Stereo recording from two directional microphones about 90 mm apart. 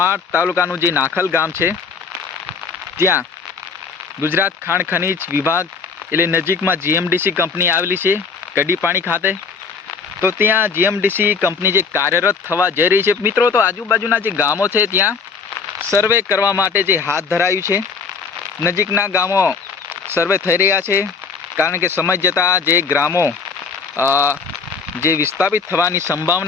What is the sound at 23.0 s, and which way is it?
Speech, 35° left (ahead or behind).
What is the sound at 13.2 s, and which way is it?
Speech, 20° right (ahead or behind).